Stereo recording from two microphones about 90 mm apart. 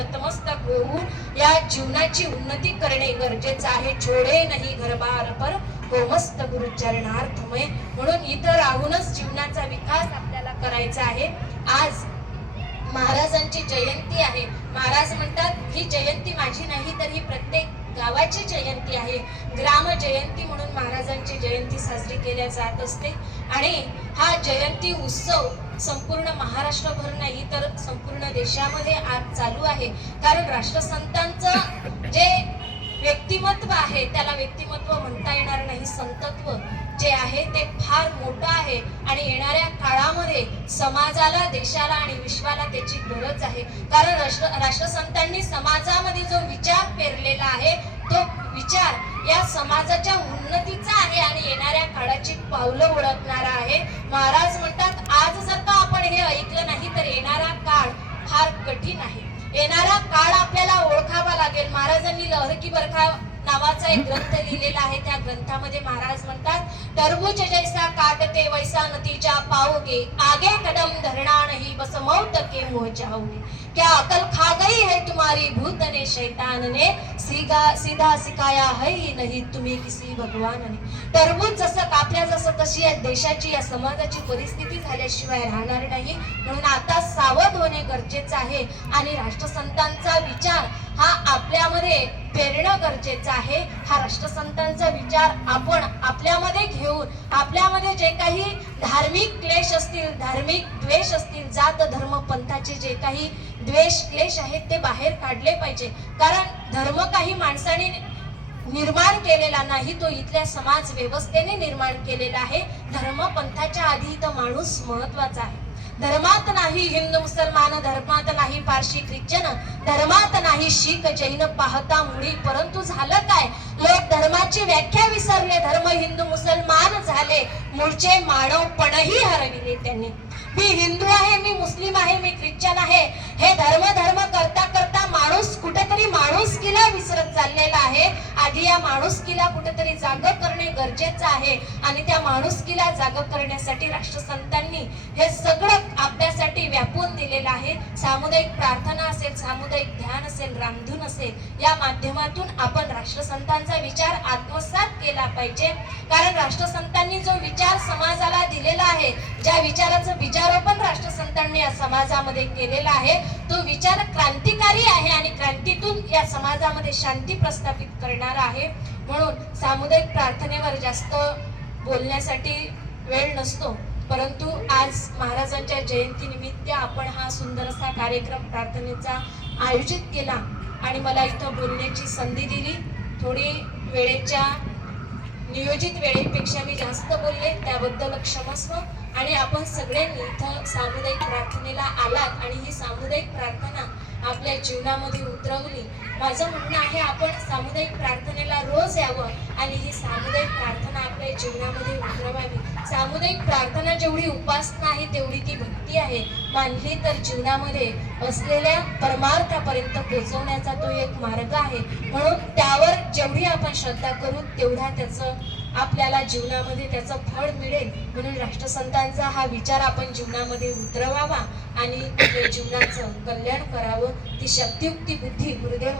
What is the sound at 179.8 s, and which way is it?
A woman's voice, 35° left (ahead or behind).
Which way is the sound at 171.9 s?
50° left (ahead or behind).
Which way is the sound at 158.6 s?
45° left (ahead or behind).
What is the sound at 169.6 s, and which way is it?
A woman's voice, 50° left (ahead or behind).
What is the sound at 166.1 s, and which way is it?
A woman's voice, 45° left (ahead or behind).